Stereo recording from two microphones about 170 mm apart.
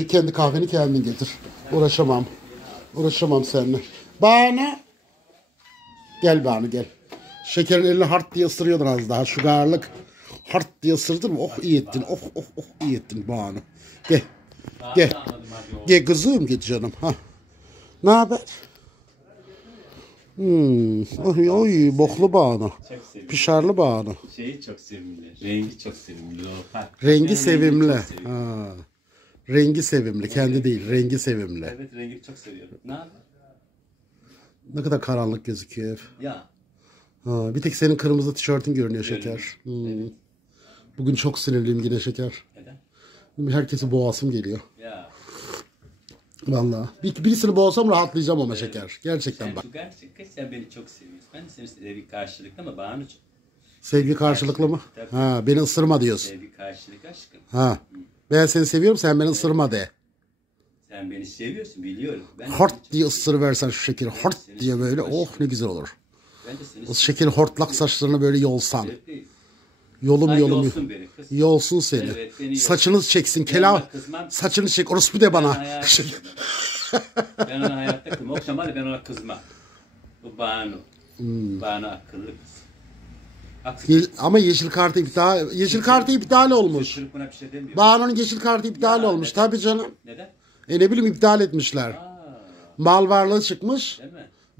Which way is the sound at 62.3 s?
15° right (ahead or behind).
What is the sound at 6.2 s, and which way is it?
Speech, 20° right (ahead or behind).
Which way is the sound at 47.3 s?
35° right (ahead or behind).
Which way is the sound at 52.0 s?
5° right (ahead or behind).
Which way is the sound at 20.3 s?
20° right (ahead or behind).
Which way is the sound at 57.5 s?
20° right (ahead or behind).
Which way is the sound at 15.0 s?
20° right (ahead or behind).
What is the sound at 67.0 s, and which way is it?
Speech, 25° right (ahead or behind).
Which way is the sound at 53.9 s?
15° right (ahead or behind).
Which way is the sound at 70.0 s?
25° right (ahead or behind).